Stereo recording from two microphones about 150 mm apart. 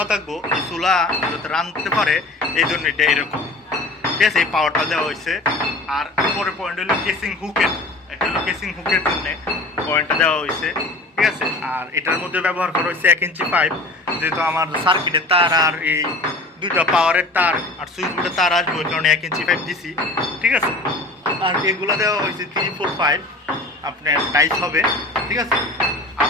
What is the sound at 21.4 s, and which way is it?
Speech, 25° right (ahead or behind).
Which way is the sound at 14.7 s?
35° right (ahead or behind).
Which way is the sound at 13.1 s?
15° right (ahead or behind).